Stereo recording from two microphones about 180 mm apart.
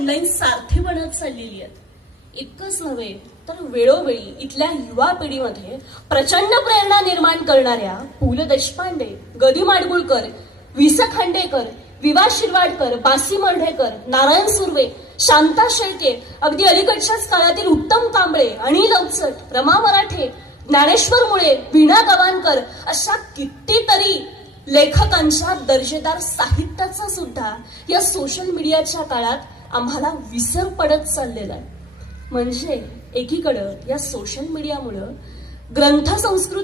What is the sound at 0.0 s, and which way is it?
A woman's voice, 55° left (ahead or behind).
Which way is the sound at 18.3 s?
20° left (ahead or behind).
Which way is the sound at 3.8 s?
25° left (ahead or behind).